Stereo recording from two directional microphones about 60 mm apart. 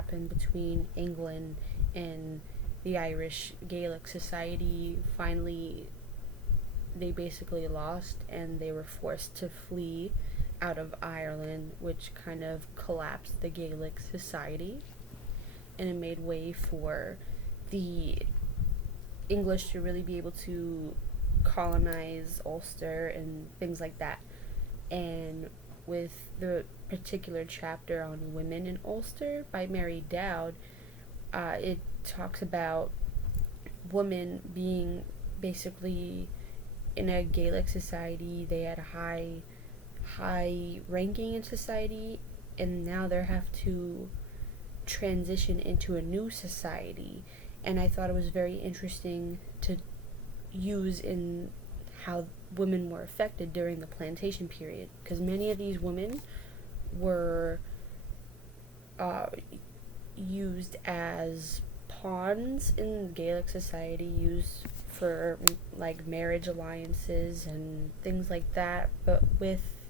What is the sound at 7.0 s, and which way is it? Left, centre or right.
Speech, right.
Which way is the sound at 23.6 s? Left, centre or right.
Right.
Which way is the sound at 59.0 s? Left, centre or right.
Right.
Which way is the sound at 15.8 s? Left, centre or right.
Right.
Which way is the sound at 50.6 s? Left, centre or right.
Right.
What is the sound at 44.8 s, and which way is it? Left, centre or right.
Speech, right.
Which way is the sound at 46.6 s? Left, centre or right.
Right.